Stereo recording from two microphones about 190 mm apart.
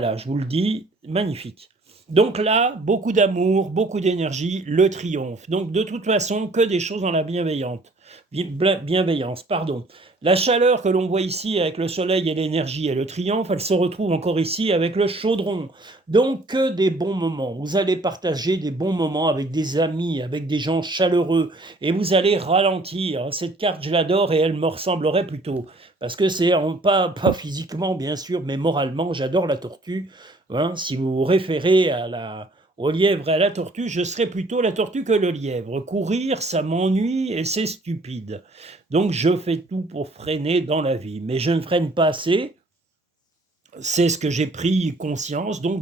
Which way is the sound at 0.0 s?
30° right (ahead or behind).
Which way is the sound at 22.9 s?
30° right (ahead or behind).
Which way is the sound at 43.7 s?
40° right (ahead or behind).